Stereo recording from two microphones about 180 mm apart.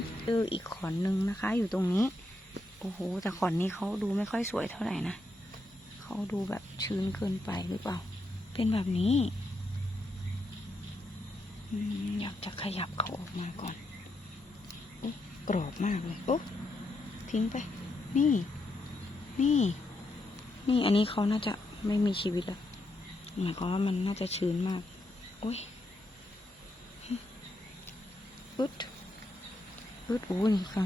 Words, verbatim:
เจออีกขอนหนึ่งนะคะอยู่ตรงนี้โอ้โหแต่ขอนนี้เขาดูไม่ค่อยสวยเท่าไหร่นะเขาดูแบบชื้นเกินไปหรือเปล่าเป็นแบบนี้อยากจะขยับเขาออกมาก่อนโอ้กรอบมากเลยโอ้ทิ้งไปนี่นี่นี่อันนี้เขาน่าจะไม่มีชีวิตแล้วหมายความว่ามันน่าจะชื้นมากโอ้ยอึดอึดอู้นี่ฟัง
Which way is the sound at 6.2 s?
15° left (ahead or behind).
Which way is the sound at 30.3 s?
20° left (ahead or behind).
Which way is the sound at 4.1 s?
5° left (ahead or behind).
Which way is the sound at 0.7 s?
10° left (ahead or behind).